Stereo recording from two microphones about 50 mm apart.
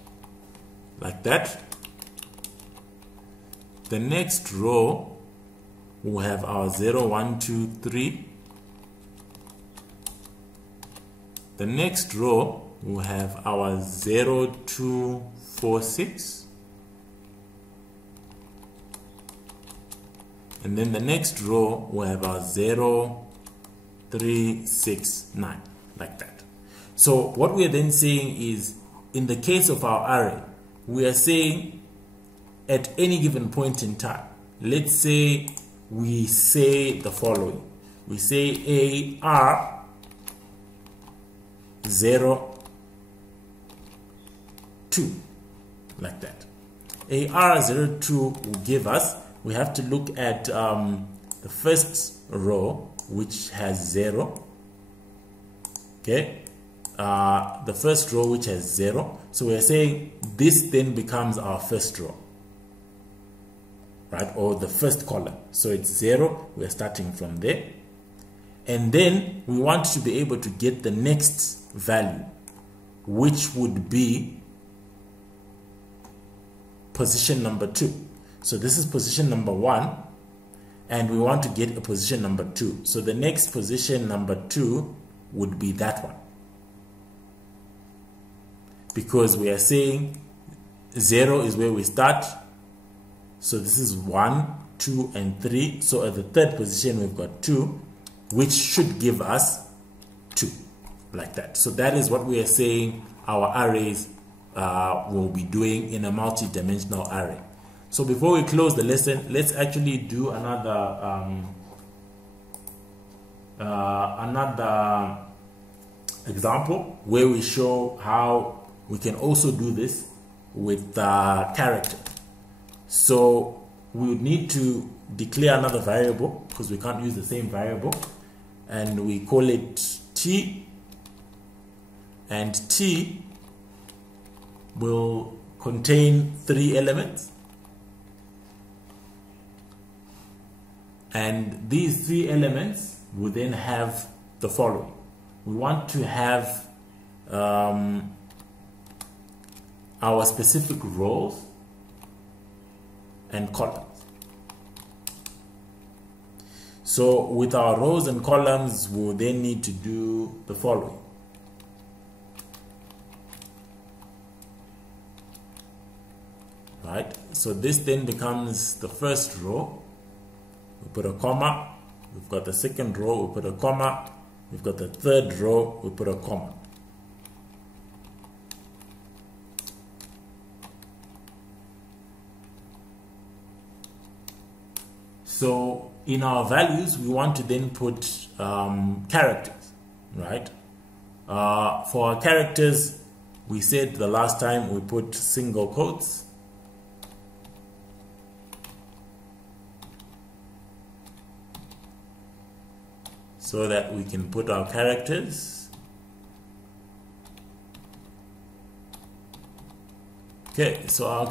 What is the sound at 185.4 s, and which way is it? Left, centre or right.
Music, centre.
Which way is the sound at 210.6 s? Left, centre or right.
Centre.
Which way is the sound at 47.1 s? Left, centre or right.
Centre.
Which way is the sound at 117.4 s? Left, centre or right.
Centre.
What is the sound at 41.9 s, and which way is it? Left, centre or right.
A man's voice, centre.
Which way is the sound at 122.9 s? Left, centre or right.
Centre.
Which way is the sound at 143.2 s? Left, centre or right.
Right.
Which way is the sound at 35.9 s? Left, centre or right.
Centre.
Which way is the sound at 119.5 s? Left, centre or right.
Centre.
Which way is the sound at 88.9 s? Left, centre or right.
Centre.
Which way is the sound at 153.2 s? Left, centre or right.
Centre.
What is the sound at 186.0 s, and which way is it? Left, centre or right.
Speech, centre.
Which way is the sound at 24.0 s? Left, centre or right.
Centre.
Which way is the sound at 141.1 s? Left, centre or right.
Centre.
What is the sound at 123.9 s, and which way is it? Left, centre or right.
Speech, centre.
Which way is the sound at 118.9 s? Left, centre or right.
Centre.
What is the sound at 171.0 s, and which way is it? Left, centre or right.
Speech, centre.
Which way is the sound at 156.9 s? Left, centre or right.
Centre.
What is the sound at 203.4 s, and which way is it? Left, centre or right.
A man's voice, centre.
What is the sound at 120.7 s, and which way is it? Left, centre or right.
Speech, centre.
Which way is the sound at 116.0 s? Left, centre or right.
Centre.